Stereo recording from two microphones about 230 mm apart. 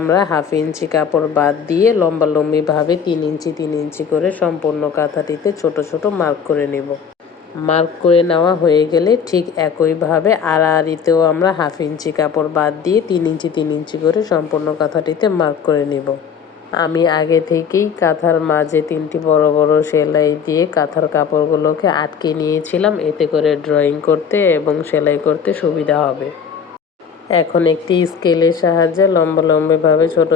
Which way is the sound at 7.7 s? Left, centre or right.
Left.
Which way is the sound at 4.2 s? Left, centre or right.
Centre.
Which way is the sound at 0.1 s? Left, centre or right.
Centre.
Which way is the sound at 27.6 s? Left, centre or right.
Centre.